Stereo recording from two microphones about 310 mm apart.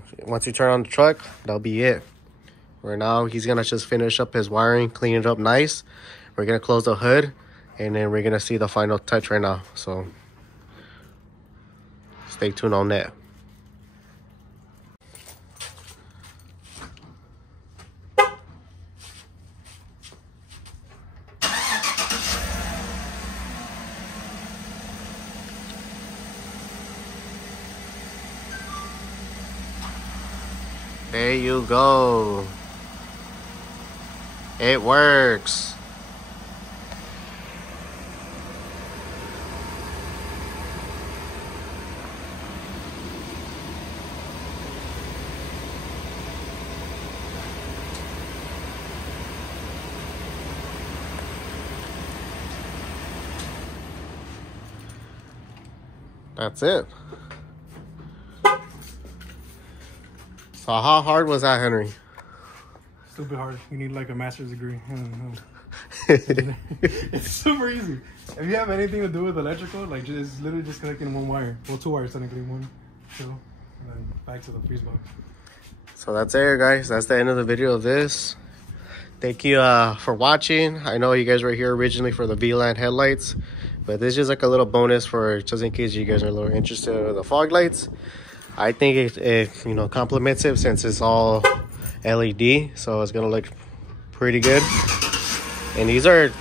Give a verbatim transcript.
Once you turn on the truck, that'll be it. Right now, he's gonna just finish up his wiring, clean it up nice. We're gonna close the hood, and then we're gonna see the final touch right now. So stay tuned on that. There you go. It works. That's it. So how hard was that, Henry? Stupid hard. You need like a master's degree. I don't know. It's super easy. If you have anything to do with electrical, like just literally just connecting one wire. Well, two wires technically, one, two, and then back to the freeze box. So that's it, guys. That's the end of the video of this. Thank you uh, for watching. I know you guys were here originally for the V-Line headlights, but this is just like a little bonus for just in case you guys are a little interested in the fog lights. I think it, it you know, complements it since it's all L E D, so it's gonna look pretty good. And these are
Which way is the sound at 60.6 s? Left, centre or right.
Centre.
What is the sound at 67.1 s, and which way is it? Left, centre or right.
Speech, right.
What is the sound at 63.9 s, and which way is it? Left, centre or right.
Speech, centre.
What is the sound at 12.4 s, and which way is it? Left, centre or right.
Speech, centre.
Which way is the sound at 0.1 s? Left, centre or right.
Centre.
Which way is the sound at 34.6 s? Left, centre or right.
Centre.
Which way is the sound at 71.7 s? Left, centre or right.
Right.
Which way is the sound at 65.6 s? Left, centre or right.
Centre.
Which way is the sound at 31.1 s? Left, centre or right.
Centre.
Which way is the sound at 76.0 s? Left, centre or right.
Centre.